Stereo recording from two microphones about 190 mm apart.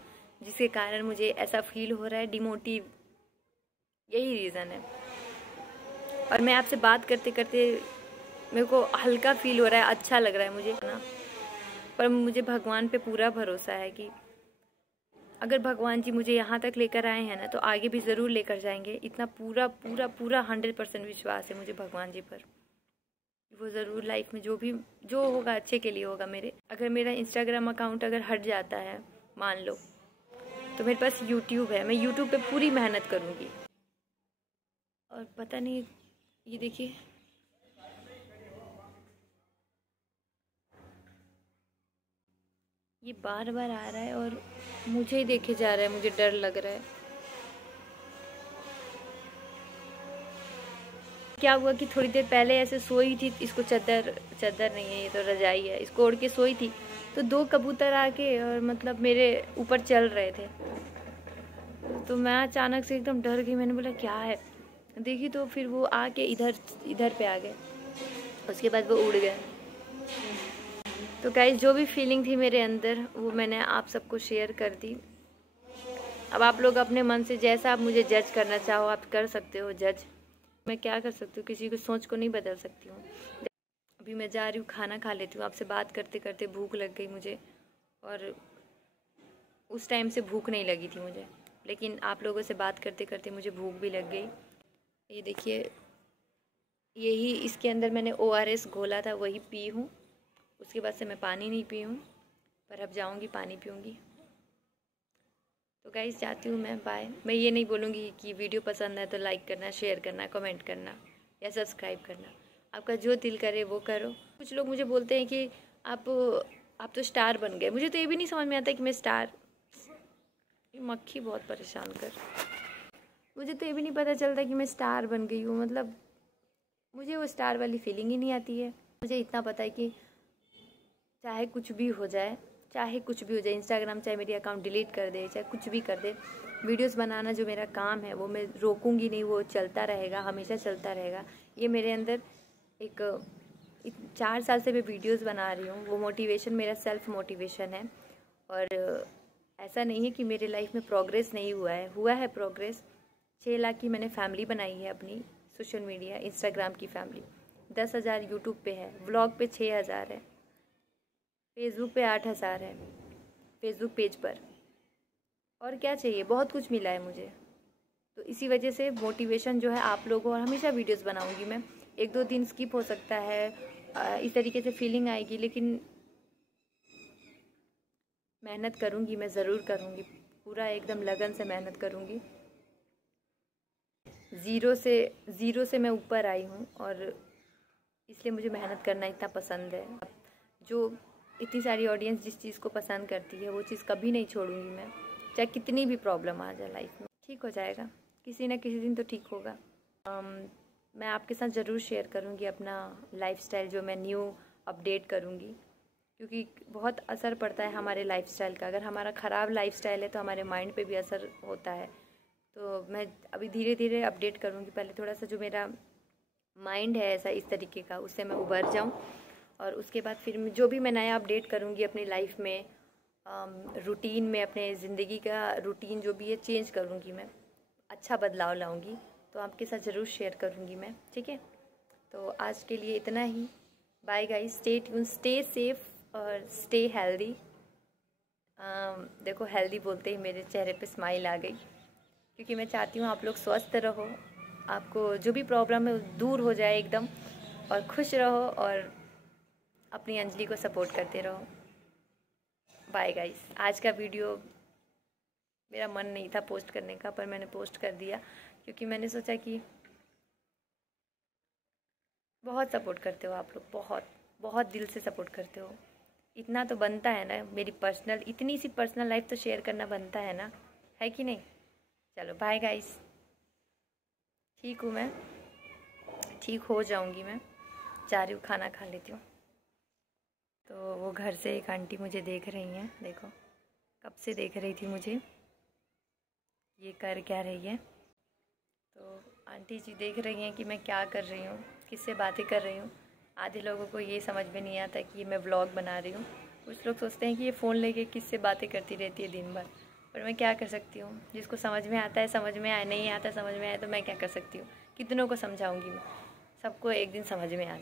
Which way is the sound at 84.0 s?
10° left (ahead or behind).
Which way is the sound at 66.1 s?
25° left (ahead or behind).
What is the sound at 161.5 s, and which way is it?
A woman's voice, 10° left (ahead or behind).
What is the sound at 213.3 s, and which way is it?
A woman's voice, 10° left (ahead or behind).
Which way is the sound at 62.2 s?
5° left (ahead or behind).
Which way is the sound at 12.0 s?
5° left (ahead or behind).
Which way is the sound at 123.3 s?
10° left (ahead or behind).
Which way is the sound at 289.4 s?
Centre (ahead or behind).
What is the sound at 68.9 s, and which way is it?
Speech, 5° left (ahead or behind).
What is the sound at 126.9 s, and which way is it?
Speech, 15° left (ahead or behind).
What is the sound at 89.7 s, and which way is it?
Speech, 10° left (ahead or behind).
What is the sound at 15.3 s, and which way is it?
Speech, 10° left (ahead or behind).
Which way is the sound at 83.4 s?
5° left (ahead or behind).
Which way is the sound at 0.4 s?
10° left (ahead or behind).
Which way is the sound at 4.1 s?
10° left (ahead or behind).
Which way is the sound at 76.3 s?
5° left (ahead or behind).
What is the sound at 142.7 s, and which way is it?
A woman's voice, 10° left (ahead or behind).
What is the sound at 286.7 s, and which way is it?
A woman's voice, 10° left (ahead or behind).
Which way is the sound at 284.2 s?
5° left (ahead or behind).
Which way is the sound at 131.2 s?
10° left (ahead or behind).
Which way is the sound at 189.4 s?
10° left (ahead or behind).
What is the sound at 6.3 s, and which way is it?
Speech, 10° left (ahead or behind).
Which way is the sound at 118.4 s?
10° left (ahead or behind).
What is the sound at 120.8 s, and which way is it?
Speech, 10° left (ahead or behind).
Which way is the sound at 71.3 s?
5° left (ahead or behind).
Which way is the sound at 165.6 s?
10° left (ahead or behind).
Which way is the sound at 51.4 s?
10° left (ahead or behind).